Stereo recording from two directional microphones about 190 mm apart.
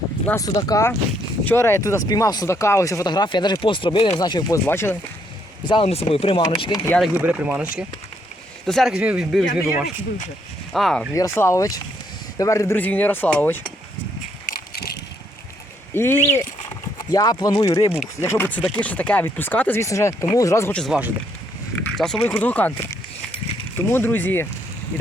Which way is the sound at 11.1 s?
15° left (ahead or behind).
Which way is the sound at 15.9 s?
10° left (ahead or behind).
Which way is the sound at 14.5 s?
50° left (ahead or behind).